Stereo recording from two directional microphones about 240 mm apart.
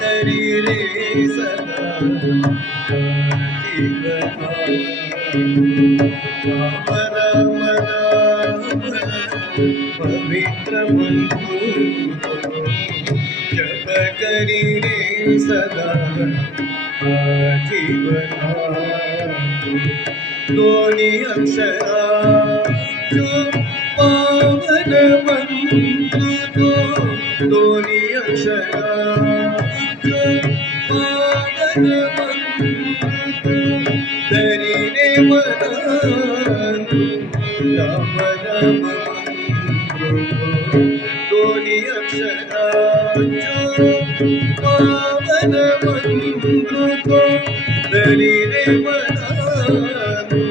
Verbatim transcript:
हरि रे सदा राम राम पवित्र मंत्र जप करी रे सदा जीवना दोनी अक्षरा जो पावन मंत्र दोनी अक्षरा जो पावन मंत्र धरी रे मना राम राम दोनी अक्षरा जो पावन मंत्र धरी रे मना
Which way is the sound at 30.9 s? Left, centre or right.
Right.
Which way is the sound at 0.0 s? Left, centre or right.
Right.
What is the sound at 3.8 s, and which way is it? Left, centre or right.
Music, right.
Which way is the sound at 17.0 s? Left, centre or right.
Right.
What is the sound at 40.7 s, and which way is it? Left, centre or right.
Music, right.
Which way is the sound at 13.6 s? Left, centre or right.
Right.